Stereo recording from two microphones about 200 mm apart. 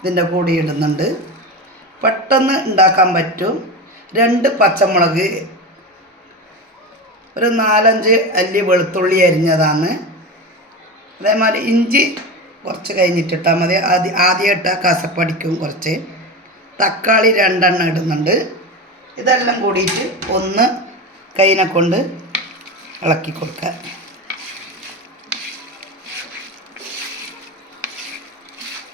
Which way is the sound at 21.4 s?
35° right (ahead or behind).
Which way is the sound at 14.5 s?
45° right (ahead or behind).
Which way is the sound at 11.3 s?
45° right (ahead or behind).